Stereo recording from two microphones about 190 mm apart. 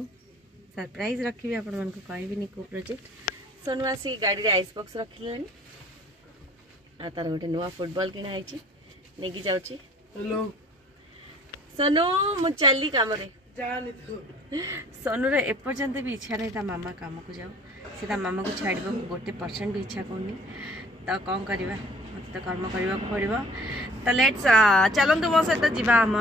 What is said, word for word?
Surprise रखी आपण मन को कहबिनी को प्रोजेक्ट सोनू आसी गाड़ी रे आइस बॉक्स रखिलेनी आ तार गोटे नुआ फुटबॉल किना आइची नेगी जाउची। हेलो सोनू मु चली काम रे जानी तू सोनू रे एपर्यंत भी इच्छा नहीं ता मामा काम को जाओ से ता मामा को छाड़बा गोटे परसेंट भी इच्छा करनी तो कौन करवा मत तो कर्म करबा पड़िबो। तो लेट्स चलंतु मो सहित जीवा।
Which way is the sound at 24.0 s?
Centre (ahead or behind).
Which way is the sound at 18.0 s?
5° right (ahead or behind).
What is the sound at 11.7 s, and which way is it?
A woman's voice, 30° right (ahead or behind).